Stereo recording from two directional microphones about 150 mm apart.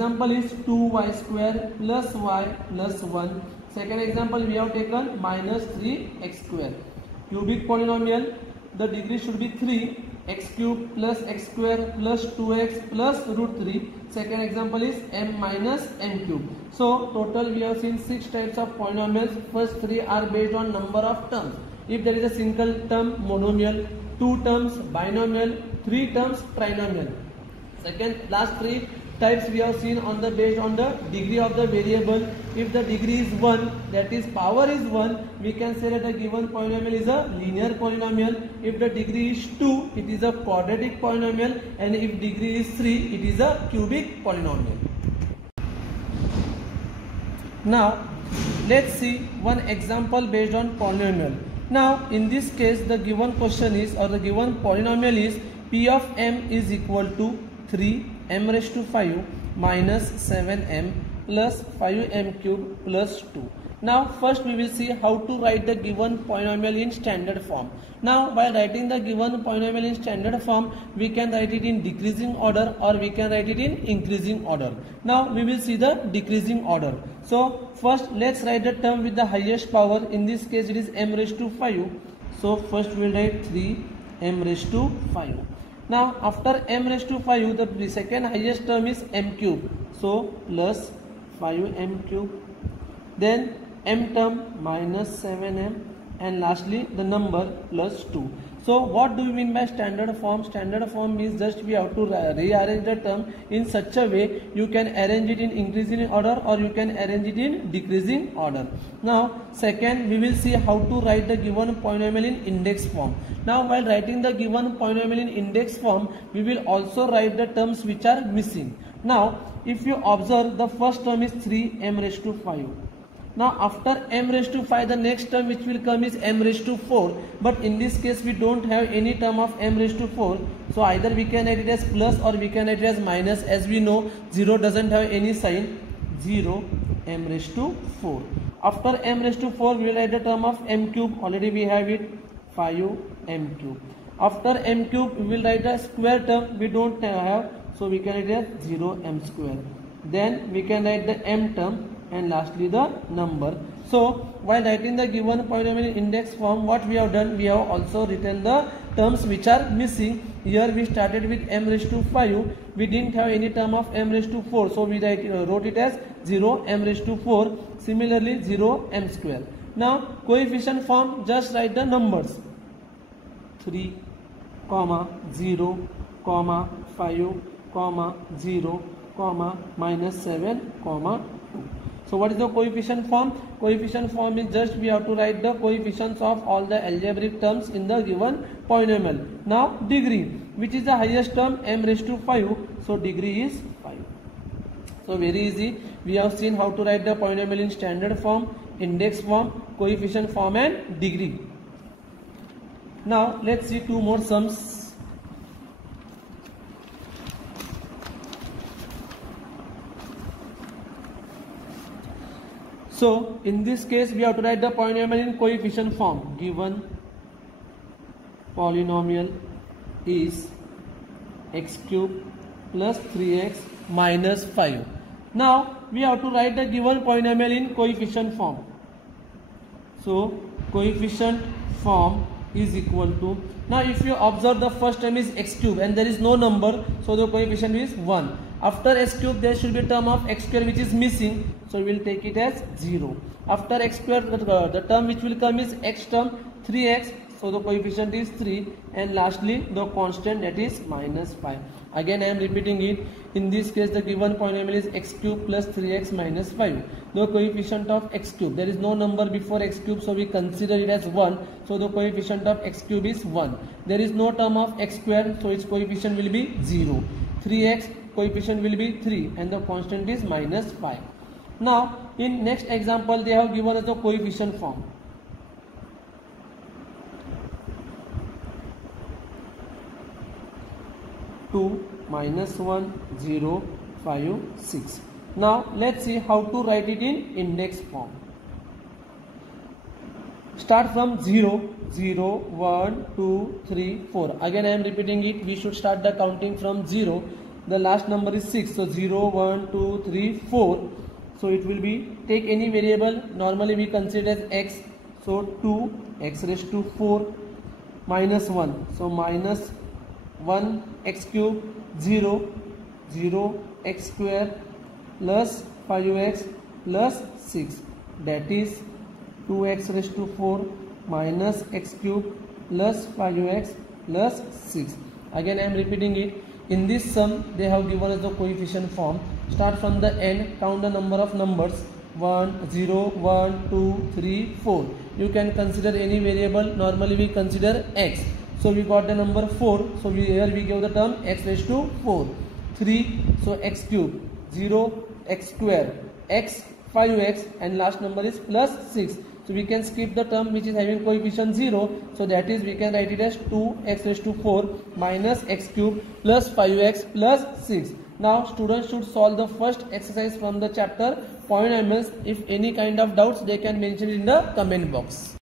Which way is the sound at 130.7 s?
40° right (ahead or behind).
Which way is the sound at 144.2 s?
45° right (ahead or behind).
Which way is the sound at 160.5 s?
40° right (ahead or behind).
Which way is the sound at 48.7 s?
40° right (ahead or behind).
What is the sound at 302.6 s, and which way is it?
A man's voice, 35° right (ahead or behind).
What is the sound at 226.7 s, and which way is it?
Speech, 55° right (ahead or behind).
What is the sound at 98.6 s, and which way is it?
A woman's voice, 45° right (ahead or behind).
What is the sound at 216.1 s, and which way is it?
Speech, 40° right (ahead or behind).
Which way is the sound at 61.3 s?
45° right (ahead or behind).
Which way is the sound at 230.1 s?
45° right (ahead or behind).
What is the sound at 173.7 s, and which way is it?
Speech, 35° right (ahead or behind).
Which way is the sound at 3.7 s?
30° right (ahead or behind).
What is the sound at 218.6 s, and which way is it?
Speech, 40° right (ahead or behind).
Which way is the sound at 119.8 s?
40° right (ahead or behind).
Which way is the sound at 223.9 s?
50° right (ahead or behind).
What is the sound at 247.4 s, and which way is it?
A man's voice, 40° right (ahead or behind).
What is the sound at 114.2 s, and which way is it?
Speech, 50° right (ahead or behind).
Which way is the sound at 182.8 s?
45° right (ahead or behind).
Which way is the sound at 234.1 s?
45° right (ahead or behind).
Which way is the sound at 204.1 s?
45° right (ahead or behind).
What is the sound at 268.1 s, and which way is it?
A man's voice, 40° right (ahead or behind).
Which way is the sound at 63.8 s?
45° right (ahead or behind).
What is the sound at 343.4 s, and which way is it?
A woman's voice, 30° right (ahead or behind).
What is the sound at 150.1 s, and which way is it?
Speech, 35° right (ahead or behind).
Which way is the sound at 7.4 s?
30° right (ahead or behind).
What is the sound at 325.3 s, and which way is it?
A man's voice, 30° right (ahead or behind).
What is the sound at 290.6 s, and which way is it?
Speech, 30° right (ahead or behind).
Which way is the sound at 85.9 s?
45° right (ahead or behind).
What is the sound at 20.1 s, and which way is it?
A woman's voice, 40° right (ahead or behind).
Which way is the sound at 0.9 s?
35° right (ahead or behind).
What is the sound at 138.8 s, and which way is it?
Speech, 40° right (ahead or behind).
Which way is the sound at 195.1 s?
40° right (ahead or behind).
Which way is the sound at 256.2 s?
40° right (ahead or behind).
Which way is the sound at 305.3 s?
25° right (ahead or behind).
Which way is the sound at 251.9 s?
40° right (ahead or behind).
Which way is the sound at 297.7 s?
30° right (ahead or behind).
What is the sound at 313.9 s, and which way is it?
Speech, 30° right (ahead or behind).